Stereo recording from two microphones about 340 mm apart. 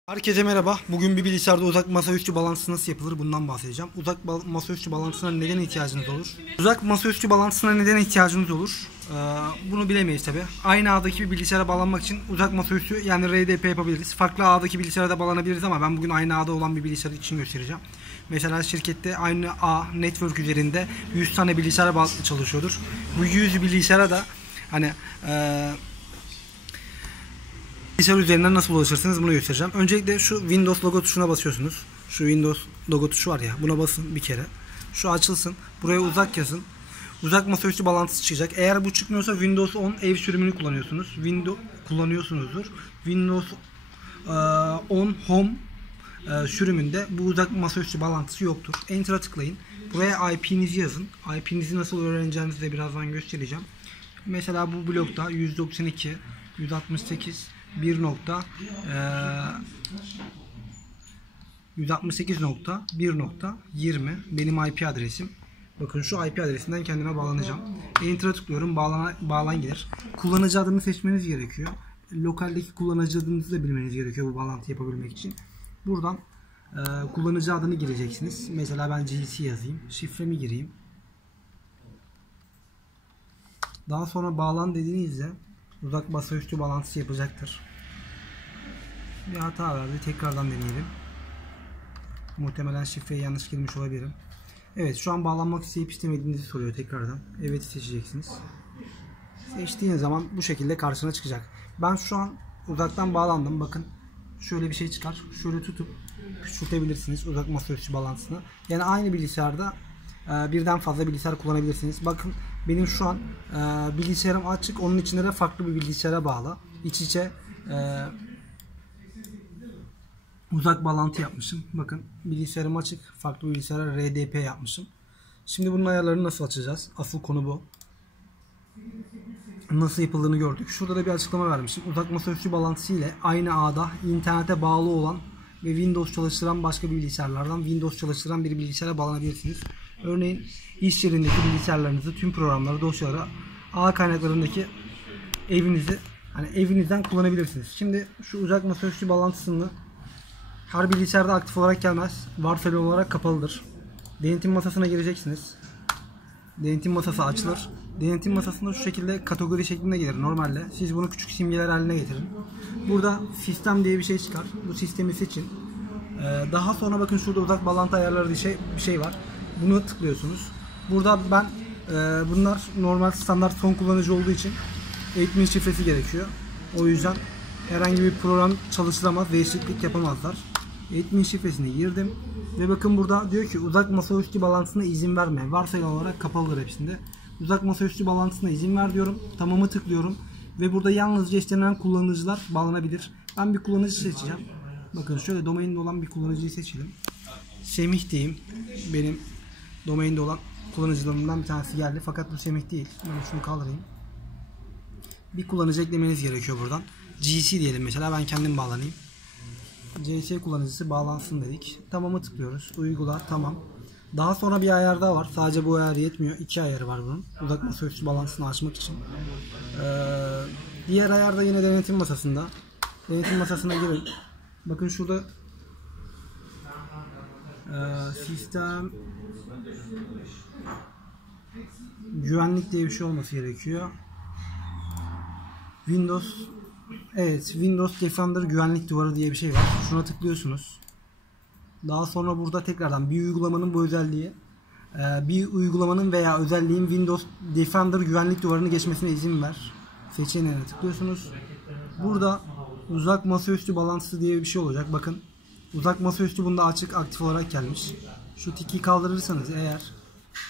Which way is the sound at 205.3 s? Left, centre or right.
Centre.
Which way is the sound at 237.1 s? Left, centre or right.
Centre.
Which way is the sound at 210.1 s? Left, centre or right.
Centre.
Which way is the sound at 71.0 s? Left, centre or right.
Centre.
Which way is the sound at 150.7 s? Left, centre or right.
Centre.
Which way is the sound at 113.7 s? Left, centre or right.
Centre.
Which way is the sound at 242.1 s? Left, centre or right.
Centre.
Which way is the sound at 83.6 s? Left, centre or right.
Centre.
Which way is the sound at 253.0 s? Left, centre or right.
Centre.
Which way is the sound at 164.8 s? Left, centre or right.
Centre.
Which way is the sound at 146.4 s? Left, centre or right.
Centre.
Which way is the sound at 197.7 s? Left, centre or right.
Centre.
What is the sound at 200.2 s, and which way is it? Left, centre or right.
Speech, centre.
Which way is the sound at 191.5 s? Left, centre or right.
Centre.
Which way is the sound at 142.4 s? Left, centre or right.
Centre.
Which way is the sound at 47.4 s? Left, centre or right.
Centre.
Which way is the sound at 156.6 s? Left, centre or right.
Centre.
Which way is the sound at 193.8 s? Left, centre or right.
Left.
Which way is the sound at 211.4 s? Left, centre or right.
Centre.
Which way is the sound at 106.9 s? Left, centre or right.
Centre.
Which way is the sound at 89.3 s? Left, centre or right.
Centre.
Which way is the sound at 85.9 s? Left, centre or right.
Centre.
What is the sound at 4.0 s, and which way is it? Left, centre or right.
Speech, centre.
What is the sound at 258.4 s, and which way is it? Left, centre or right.
A man's voice, centre.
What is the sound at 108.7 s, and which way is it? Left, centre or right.
Speech, centre.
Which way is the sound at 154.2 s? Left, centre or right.
Centre.